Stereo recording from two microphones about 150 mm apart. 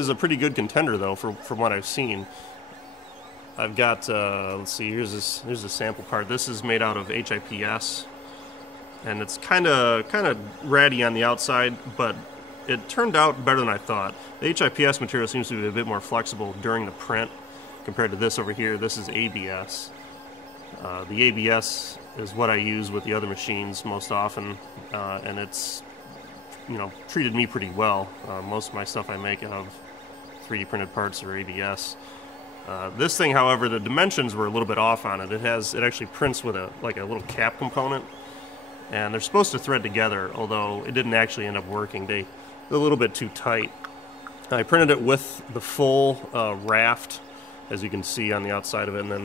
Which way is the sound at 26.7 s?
30° left (ahead or behind).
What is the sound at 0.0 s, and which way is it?
Speech, 25° left (ahead or behind).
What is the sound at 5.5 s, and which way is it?
A man's voice, 20° left (ahead or behind).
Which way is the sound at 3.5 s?
25° left (ahead or behind).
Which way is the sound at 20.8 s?
25° left (ahead or behind).